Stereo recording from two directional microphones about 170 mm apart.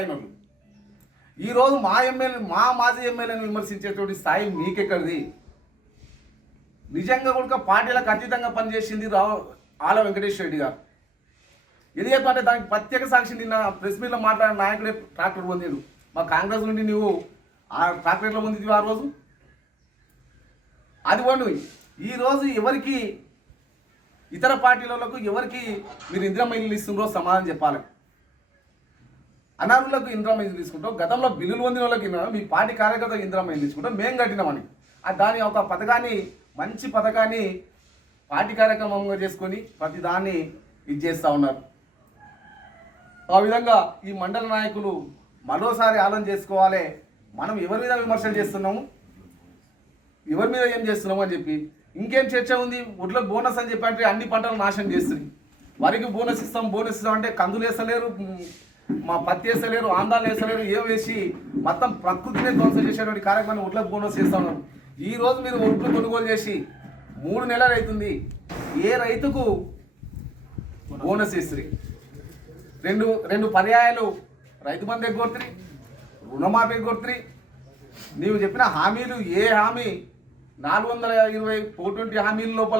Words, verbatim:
ఈరోజు మా ఎమ్మెల్యే మా మాజీ ఎమ్మెల్యేని విమర్శించేటువంటి స్థాయి మీకెక్కడిది? నిజంగా కూడా పార్టీలకు అతీతంగా పనిచేసింది రావు ఆల వెంకటేశ్వర రెడ్డి గారు. ఎందుకంటే దానికి ప్రత్యేక సాక్షి నిన్న ప్రెస్ మీట్లో మాట్లాడిన నాయకుడే ట్రాక్టర్ పొందాడు. మా కాంగ్రెస్ నుండి నువ్వు ఆ ట్రాక్టర్లో పొందింది ఆ రోజు. అది వండు ఈరోజు ఎవరికి ఇతర పార్టీలకు ఎవరికి మీరు ఇందిరమ్మ ఇల్లు ఇస్తుండ్రో సమాధానం చెప్పాలి. అనర్హులకు ఇందిరమ్మ ఇల్లు తీసుకుంటాం, గతంలో బిల్లులు పొందిన వాళ్ళకి మీ పార్టీ కార్యకర్తలకు ఇందిరమ్మ ఇల్లు తీసుకుంటాం, మేము కట్టినామని దాని ఒక పథకాన్ని మంచి పథకాన్ని పార్టీ కార్యక్రమంగా చేసుకొని ప్రతి దాన్ని ఇది చేస్తూ ఉన్నారు. ఆ విధంగా ఈ మండల నాయకులు మరోసారి ఆలోచన చేసుకోవాలి. మనం ఎవరి మీద విమర్శలు చేస్తున్నాము, ఎవరి మీద ఏం చేస్తున్నాము అని చెప్పి. ఇంకేం చర్చ ఉంది? ఒడ్లకు బోనస్ అని చెప్పి అన్ని పంటలు నాశనం చేస్తుంది. వరికి బోనస్ ఇస్తాం బోనస్ ఇస్తాం అంటే కందులు వేస్తలేరు, మా పత్తి వేస్తలేరు, ఆందాలు వేస్తలేరు, ఏం వేసి మొత్తం ప్రకృతినే ధ్వంసం చేసేటువంటి కార్యక్రమాన్ని ఒడ్లకు బోనస్ చేస్తూ ఉన్నాం. ఈరోజు మీరు ఒడ్లు కొనుగోలు చేసి మూడు నెలలు అవుతుంది, ఏ రైతుకు బోనస్ ఇస్తుంది? రెండు రెండు పర్యాయాలు రైతు బంధు ఎగ్గొడుతుంది, రుణమాఫీ ఎగ్గొడుతుంది. నీవు చెప్పిన హామీలు ఏ హామీ నాలుగు వందల ఇరవై ఫోర్ ట్వంటీ హామీల లోపల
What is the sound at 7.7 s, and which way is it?
A man's voice, 5° left (ahead or behind).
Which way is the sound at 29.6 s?
15° left (ahead or behind).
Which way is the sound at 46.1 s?
10° left (ahead or behind).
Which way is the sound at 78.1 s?
10° left (ahead or behind).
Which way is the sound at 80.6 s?
10° left (ahead or behind).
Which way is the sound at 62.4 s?
10° left (ahead or behind).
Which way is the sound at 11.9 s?
15° left (ahead or behind).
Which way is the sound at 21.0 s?
10° left (ahead or behind).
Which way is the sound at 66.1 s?
15° left (ahead or behind).